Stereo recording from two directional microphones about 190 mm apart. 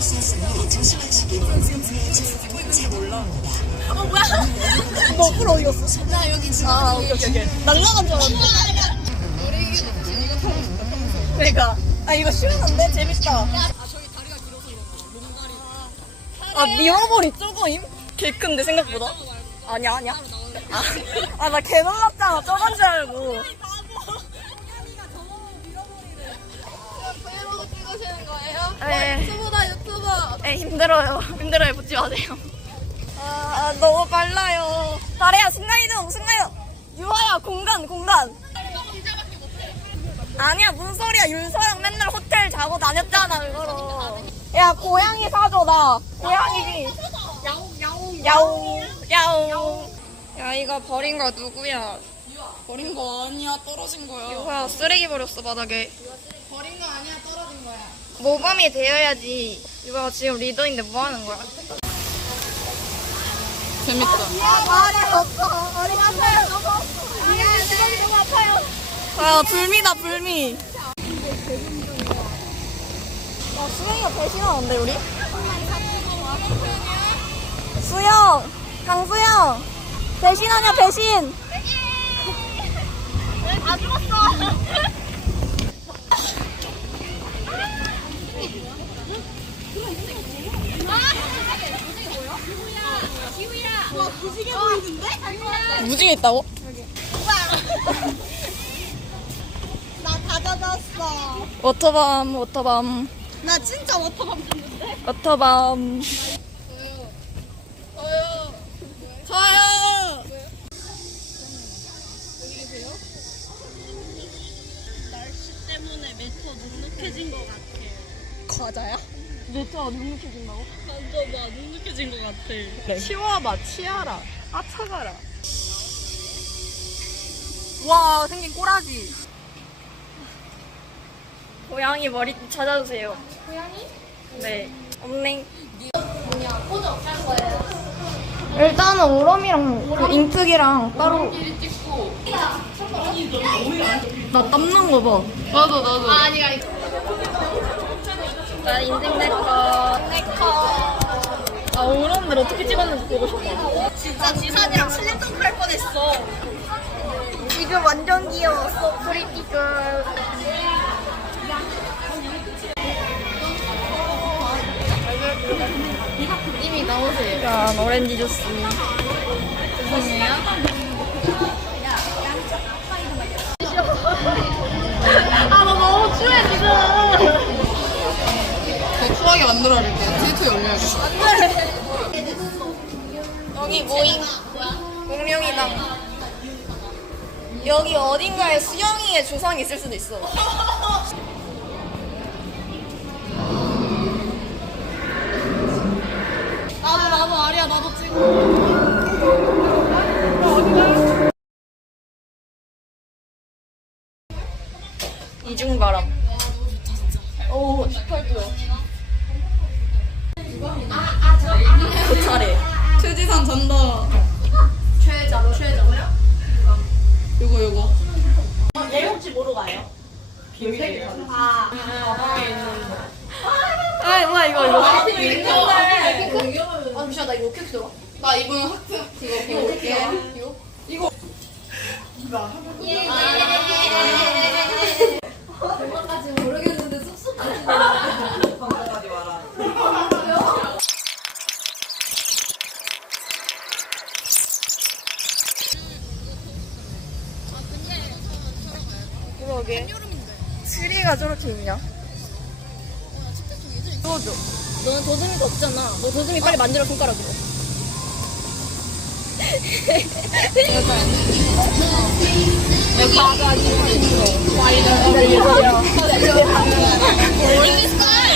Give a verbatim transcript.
올라옵니다. 어 뭐야? 너 풀 어디 갔어? 나 여기 지금. 아 오케이 오케이 오케이. 날라간 줄 알았는데. 우리 이거 타고 싶다. 그러니까 아 이거 시원한데 재밌다. 아 저기 다리가 길어서 롱다리. 아 미어머리 쪼거임? 개 큰데 생각보다? 아니야 아니야. 아 나 개 놀랐잖아. 쪼간 줄 알고. 찍으시는 거예요? 네. 유튜브다 유튜버. 네 힘들어요. 힘들어요. 붙지 마세요. 아, 아 너무 빨라요. 다리야 순간이동 순간이동. 유아야 공간 공간. 아니야 무슨 소리야. 윤서영 맨날 호텔 자고 다녔잖아 그거로. 야 고양이 사줘 나. 고양이지. 야옹 야옹 야옹 야옹. 야 이거 버린 거 누구야? 버린 거 아니야. 떨어진 거야. 유아야 쓰레기 버렸어 바닥에. 버린 거 아니야. 떨어진 거야. 모범이 되어야지. 유아가 지금 리더인데 뭐 하는 거야? 재밌다. 아, 말이 없어. 머리 아파요. 미안해. 주먹이 너무 아파요. 아, 불미다, 불미. 야, 수영이가 배신하는데, 우리? 수영! 강수영! 배신하냐, 배신! 다 죽었어. 와, 무지개 보이는데? 무지개 있다고? 여기. 나 다 젖었어. 워터밤, 워터밤. 나 진짜 워터밤 줬는데? 워터밤. 저요. 저요. 저요. 왜요? 여기 계세요? 날씨 때문에 메터 눅눅해진 것 같아. 과자야? 메터가 눅눅해진다고? 완전 나 눅눅해진 것 같아. 그래. 치워봐, 치아라. 아, 차가라. 와, 생긴 꼬라지. 고양이 머리 찾아주세요. 고양이? 네. 없네. 뭐냐, 포즈 어떻게 할 거예요? 일단은 오럼이랑 그 인특이랑 따로. 오럼끼리 찍고. 나 땀난 거 봐. 나도, 나도. 아, 아니야, 이거. 나 인생 내꺼. 내꺼. 아, 오람들 어떻게 찍었는지 보고 싶다. 진짜 지산이랑 슬램덩크 할 뻔했어. 지금 완전 귀여웠어. 프리티걸. 이미 나오세요. 자, 오렌지 주스. 죄송해요. 아, 나 너무 추해, 지금. 추하게 만들어야겠다. 트위터에 올려야겠어. 여기 모임. 공룡이다. 여기 어딘가에 수영이의 조상이 있을 수도 있어. 나도 나도 아리야 나도 찍어. 어디가? 이중바람. 오, 십팔 도요. 그 차례. 최지산 잔다. 최자, 최자. 요거, 요거. 얘 혹시 뭐로 가요? 비밀. 아, 가방에 있는 거. 아, 뭐야, 이거, 이거. 아, 이거 있는데. 아, 잠시만, 나 이거 어떻게 들어? 나 이번 하트 그거 배울게. 이거? 이거. 예. 얼마까지 모르겠는데 쑥쑥하지. 방금까지 와라. 그러게. 트리가 저렇게 있냐? 넣어줘. 너는 도듬이가 없잖아. 너 도듬이 빨리 만들어 손가락으로. 여기 아가 아니고 힘들어.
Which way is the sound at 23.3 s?
25° left (ahead or behind).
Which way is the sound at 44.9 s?
20° left (ahead or behind).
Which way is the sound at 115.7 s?
85° left.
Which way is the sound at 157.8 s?
Centre (ahead or behind).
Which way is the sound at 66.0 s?
45° left (ahead or behind).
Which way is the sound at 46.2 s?
5° left (ahead or behind).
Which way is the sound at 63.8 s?
25° left (ahead or behind).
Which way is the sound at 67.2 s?
45° left (ahead or behind).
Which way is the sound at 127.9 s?
5° right (ahead or behind).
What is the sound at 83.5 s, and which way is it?
Speech, 10° left (ahead or behind).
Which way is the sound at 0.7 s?
30° right (ahead or behind).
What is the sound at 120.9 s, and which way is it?
Speech, 90° left.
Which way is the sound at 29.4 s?
20° left (ahead or behind).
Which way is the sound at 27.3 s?
20° left (ahead or behind).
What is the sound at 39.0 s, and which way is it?
Vehicle, 75° left (ahead or behind).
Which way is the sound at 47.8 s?
15° left (ahead or behind).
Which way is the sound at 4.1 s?
5° right (ahead or behind).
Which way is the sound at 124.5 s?
10° left (ahead or behind).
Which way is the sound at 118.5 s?
50° left (ahead or behind).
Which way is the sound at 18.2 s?
5° left (ahead or behind).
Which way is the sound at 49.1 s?
5° left (ahead or behind).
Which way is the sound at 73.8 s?
20° left (ahead or behind).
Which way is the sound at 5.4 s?
10° left (ahead or behind).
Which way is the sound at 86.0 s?
65° left (ahead or behind).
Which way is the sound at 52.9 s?
25° left (ahead or behind).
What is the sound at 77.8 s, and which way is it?
Speech, 10° left (ahead or behind).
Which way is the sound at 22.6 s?
15° left (ahead or behind).